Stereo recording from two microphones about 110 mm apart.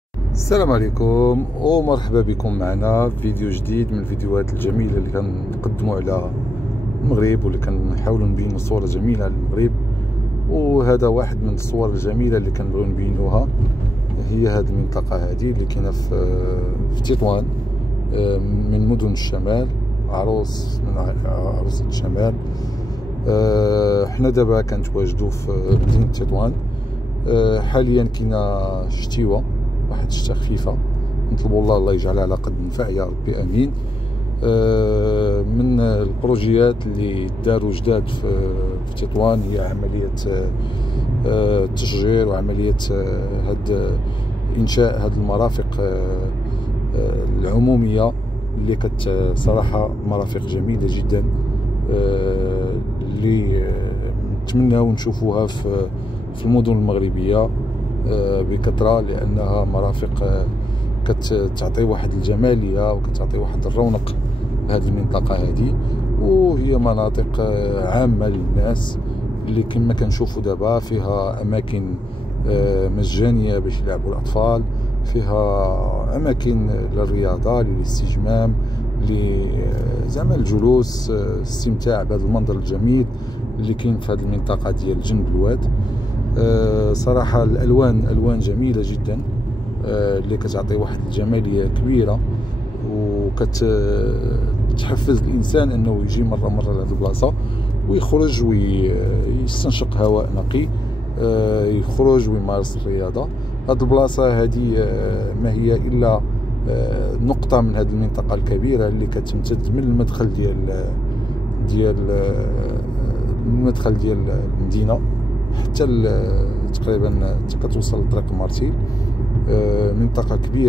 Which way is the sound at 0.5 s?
30° left (ahead or behind).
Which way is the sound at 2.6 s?
25° left (ahead or behind).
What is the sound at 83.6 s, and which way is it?
Speech, 50° left (ahead or behind).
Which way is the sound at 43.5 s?
45° left (ahead or behind).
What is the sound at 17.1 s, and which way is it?
A man's voice, 50° left (ahead or behind).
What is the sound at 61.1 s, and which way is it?
Speech, 45° left (ahead or behind).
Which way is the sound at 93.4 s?
30° left (ahead or behind).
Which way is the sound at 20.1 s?
40° left (ahead or behind).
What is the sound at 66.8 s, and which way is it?
Speech, 50° left (ahead or behind).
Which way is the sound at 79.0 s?
40° left (ahead or behind).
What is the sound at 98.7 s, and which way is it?
Speech, 50° left (ahead or behind).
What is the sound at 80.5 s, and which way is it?
Speech, 35° left (ahead or behind).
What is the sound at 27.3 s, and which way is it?
Mantra, 45° left (ahead or behind).